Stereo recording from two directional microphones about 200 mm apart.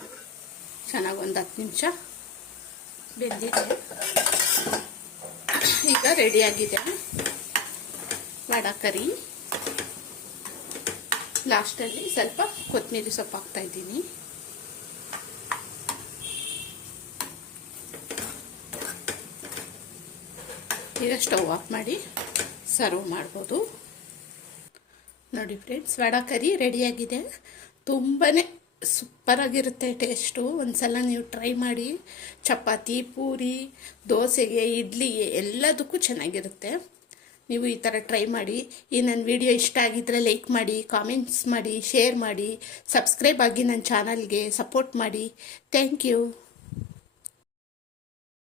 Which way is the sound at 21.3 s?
50° left (ahead or behind).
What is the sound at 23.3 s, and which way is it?
A woman's voice, 45° left (ahead or behind).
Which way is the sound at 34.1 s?
40° left (ahead or behind).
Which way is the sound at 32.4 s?
40° left (ahead or behind).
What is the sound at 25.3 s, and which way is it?
A woman's voice, 40° left (ahead or behind).